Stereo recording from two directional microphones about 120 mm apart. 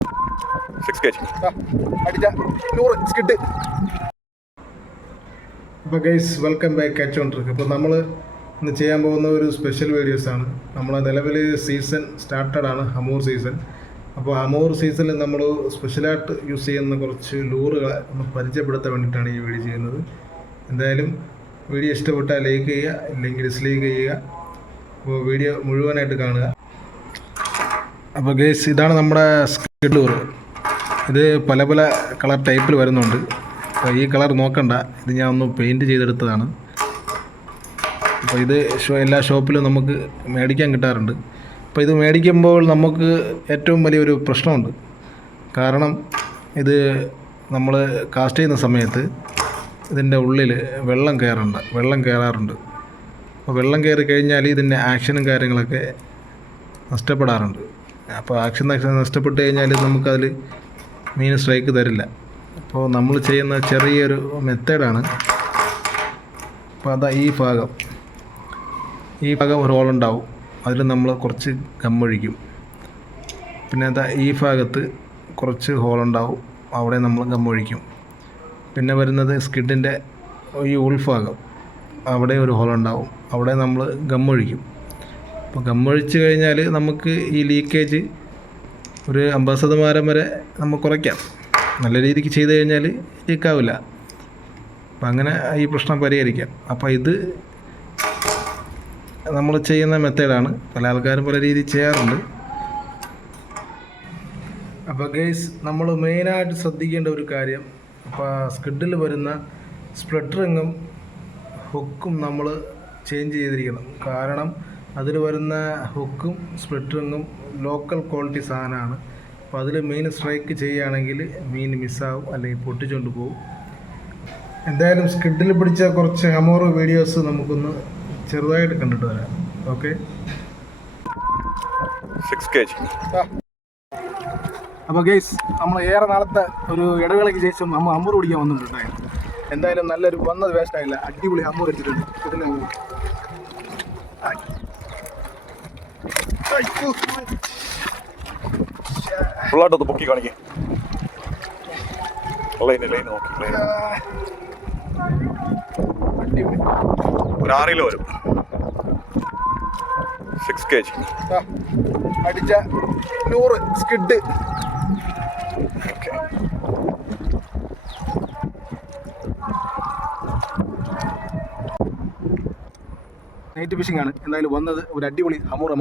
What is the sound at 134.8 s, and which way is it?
A man's voice, 20° left (ahead or behind).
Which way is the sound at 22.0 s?
15° left (ahead or behind).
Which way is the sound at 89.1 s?
10° left (ahead or behind).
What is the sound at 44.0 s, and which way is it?
A man's voice, 35° left (ahead or behind).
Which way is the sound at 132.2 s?
5° left (ahead or behind).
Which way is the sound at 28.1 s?
15° left (ahead or behind).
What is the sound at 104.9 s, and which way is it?
A man's voice, 15° left (ahead or behind).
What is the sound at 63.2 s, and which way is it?
Speech, 15° left (ahead or behind).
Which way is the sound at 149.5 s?
20° left (ahead or behind).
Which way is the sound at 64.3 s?
40° left (ahead or behind).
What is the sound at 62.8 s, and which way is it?
A man's voice, 40° left (ahead or behind).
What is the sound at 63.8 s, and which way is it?
Speech, 30° left (ahead or behind).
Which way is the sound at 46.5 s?
30° left (ahead or behind).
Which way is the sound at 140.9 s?
25° left (ahead or behind).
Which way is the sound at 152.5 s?
20° left (ahead or behind).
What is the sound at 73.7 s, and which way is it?
A man's voice, 15° left (ahead or behind).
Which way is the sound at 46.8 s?
15° left (ahead or behind).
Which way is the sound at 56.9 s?
15° left (ahead or behind).